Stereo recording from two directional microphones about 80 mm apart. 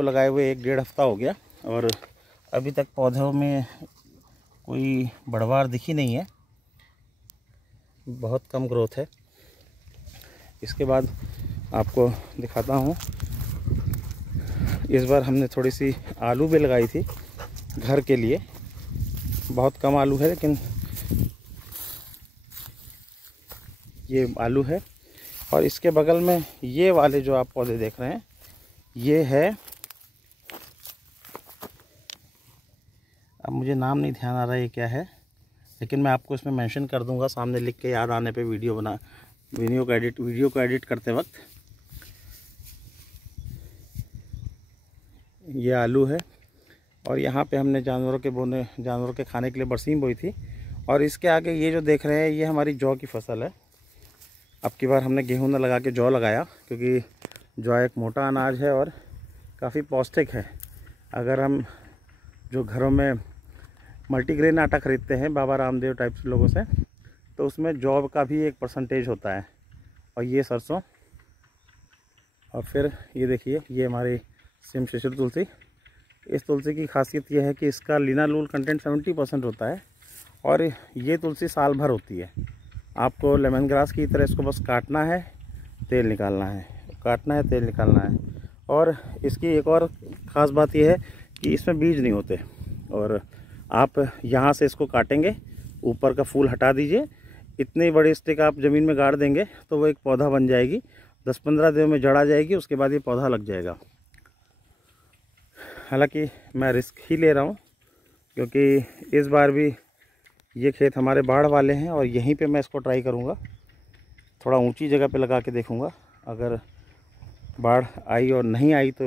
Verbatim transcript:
लगाए हुए एक डेढ़ हफ्ता हो गया और अभी तक पौधों में कोई बढ़वार दिखी नहीं है, बहुत कम ग्रोथ है। इसके बाद आपको दिखाता हूँ, इस बार हमने थोड़ी सी आलू भी लगाई थी घर के लिए। बहुत कम आलू है, लेकिन ये आलू है। और इसके बगल में ये वाले जो आप पौधे देख रहे हैं, ये है, अब मुझे नाम नहीं ध्यान आ रहा है ये क्या है, लेकिन मैं आपको इसमें मेंशन कर दूंगा सामने लिख के, याद आने पे वीडियो बना वीडियो को एडिट वीडियो को एडिट करते वक्त। ये आलू है और यहाँ पे हमने जानवरों के बोने जानवरों के खाने के लिए बरसीम बोई थी। और इसके आगे ये जो देख रहे हैं, ये हमारी जौ की फसल है। अब की बार हमने गेहूं न लगा के जौ लगाया, क्योंकि जौ एक मोटा अनाज है और काफ़ी पौष्टिक है। अगर हम जो घरों में मल्टीग्रेन आटा ख़रीदते हैं बाबा रामदेव टाइप से लोगों से, तो उसमें जौ का भी एक परसेंटेज होता है। और ये सरसों, और फिर ये देखिए, ये हमारी सिम शिशिर तुलसी। इस तुलसी की खासियत यह है कि इसका लिनालूल कंटेंट सत्तर परसेंट होता है और ये तुलसी साल भर होती है। आपको लेमन ग्रास की तरह इसको बस काटना है, तेल निकालना है, काटना है, तेल निकालना है। और इसकी एक और ख़ास बात यह है कि इसमें बीज नहीं होते। और आप यहाँ से इसको काटेंगे, ऊपर का फूल हटा दीजिए, इतनी बड़ी स्टिक आप ज़मीन में गाड़ देंगे तो वो एक पौधा बन जाएगी। दस पंद्रह दिन में जड़ आ जाएगी, उसके बाद ये पौधा लग जाएगा। हालांकि मैं रिस्क ही ले रहा हूँ, क्योंकि इस बार भी ये खेत हमारे बाढ़ वाले हैं और यहीं पे मैं इसको ट्राई करूँगा। थोड़ा ऊंची जगह पे लगा के देखूँगा, अगर बाढ़ आई और नहीं आई तो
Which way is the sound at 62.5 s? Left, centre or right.
Right.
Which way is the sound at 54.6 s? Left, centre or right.
Centre.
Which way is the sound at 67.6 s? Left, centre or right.
Right.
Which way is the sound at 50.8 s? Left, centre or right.
Centre.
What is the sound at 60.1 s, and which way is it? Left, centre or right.
Speech, right.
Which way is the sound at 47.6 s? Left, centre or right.
Centre.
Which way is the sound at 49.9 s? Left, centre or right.
Left.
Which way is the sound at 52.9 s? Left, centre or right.
Centre.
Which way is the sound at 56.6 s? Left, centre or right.
Right.